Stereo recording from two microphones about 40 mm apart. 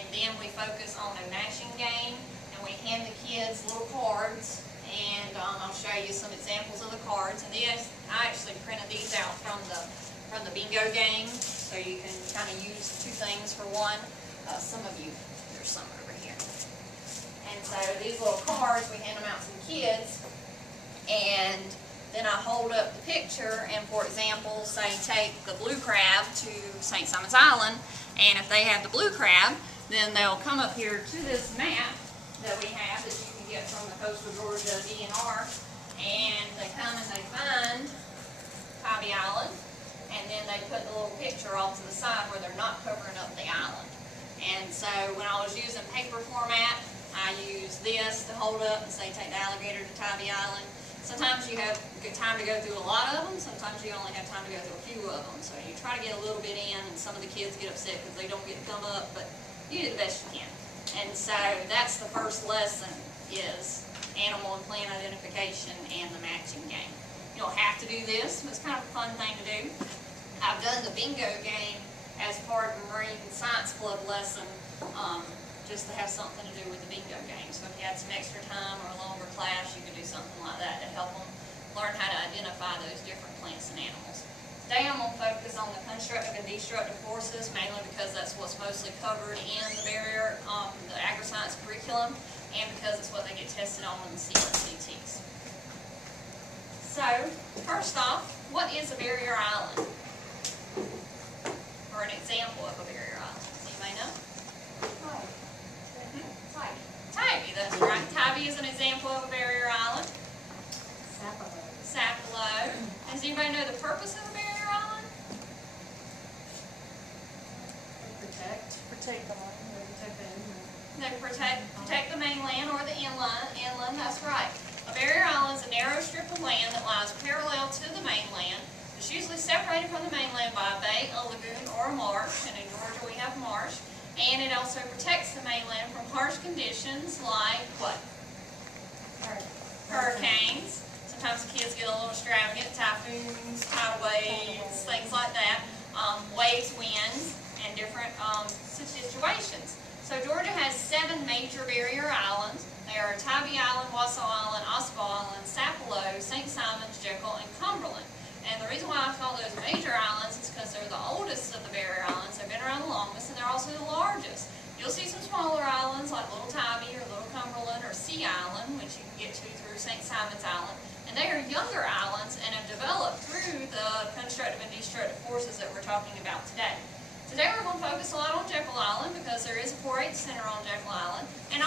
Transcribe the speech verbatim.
And then we focus on a matching game, and we hand the kids little cards, and um, I'll show you some examples of the cards. And these, I actually printed these out from the from the bingo game, so you can kind of use two things for one. Uh, some of you, there's some over here. And so these little cards, we hand them out to the kids, and then I hold up the picture, and for example, say take the blue crab to Saint Simon's Island, and if they have the blue crab, then they'll come up here to this map that we have that you can get from the Coastal Georgia D N R, and they come and they find Tybee Island, and then they put the little picture off to the side where they're not covering up the island. And so when I was using paper format, I use this to hold up and say take the alligator to Tybee Island. Sometimes you have good time to go through a lot of them, sometimes you only have time to go through a few of them. So you try to get a little bit in, and some of the kids get upset because they don't get to come up, but you do the best you can. And so that's the first lesson, is animal and plant identification and the matching game. You don't have to do this, but it's kind of a fun thing to do. I've done the bingo game as part of a Marine Science Club lesson, um, just to have something to do with the bingo game. So if you had some extra time or a longer class, you could do something like that to help them learn how to identify those different plants and animals. Today I'm going to focus on the constructive and destructive forces, mainly because that's what's mostly covered in the barrier, um, the agri-science curriculum, and because it's what they get tested on in the C one C Ts. So, first off, what is a barrier island? Or an example of a barrier island. Does anybody know? Tybee. Tybee, that's right. Tybee is an example of a barrier island. Sapelo. Sapelo. Does anybody know the purpose of a barrier island? Protect. Protect the land. Protect the inland. They protect, protect the mainland or the inland. Inland, that's right. A barrier island is a narrow strip of land that lies parallel to the mainland. It's usually separated from the mainland by a bay, a lagoon, or a marsh, and in Georgia we have marsh. And it also protects the mainland from harsh conditions like what? Hurricanes. Sometimes the kids get a little extravagant, typhoons, tidal waves, things like that, um, waves, winds, and different um, situations. So Georgia has seven major barrier islands. They are Tybee Island, Wassaw Island, Ossabaw Island, Sapelo, Saint Simons, Jekyll, and Cumberland. And the reason why I call those major islands is because they're the oldest of the barrier islands. They've been around the longest, and they're also the largest. You'll see some smaller islands like Little Tybee or Little Cumberland or Sea Island, which you can get to through Saint Simon's Island. And they are younger islands and have developed through the constructive and destructive forces that we're talking about today. Today we're going to focus a lot on Jekyll Island because there is a four H center on Jekyll Island. And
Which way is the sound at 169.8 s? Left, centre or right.
Centre.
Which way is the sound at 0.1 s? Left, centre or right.
Centre.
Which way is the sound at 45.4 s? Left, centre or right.
Centre.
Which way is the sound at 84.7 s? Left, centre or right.
Centre.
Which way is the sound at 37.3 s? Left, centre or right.
Centre.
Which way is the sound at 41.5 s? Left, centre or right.
Right.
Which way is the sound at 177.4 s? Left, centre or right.
Centre.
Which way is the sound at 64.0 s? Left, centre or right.
Centre.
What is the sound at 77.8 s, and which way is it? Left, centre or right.
A woman's voice, centre.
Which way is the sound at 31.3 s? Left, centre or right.
Centre.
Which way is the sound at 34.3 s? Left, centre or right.
Centre.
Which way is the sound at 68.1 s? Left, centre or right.
Centre.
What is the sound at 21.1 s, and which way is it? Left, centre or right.
A woman's voice, centre.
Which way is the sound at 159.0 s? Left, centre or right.
Centre.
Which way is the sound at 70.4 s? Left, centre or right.
Centre.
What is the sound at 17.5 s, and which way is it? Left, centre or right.
A woman's voice, centre.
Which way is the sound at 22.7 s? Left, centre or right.
Centre.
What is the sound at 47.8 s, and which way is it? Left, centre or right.
A woman's voice, centre.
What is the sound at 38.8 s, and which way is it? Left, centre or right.
A woman's voice, centre.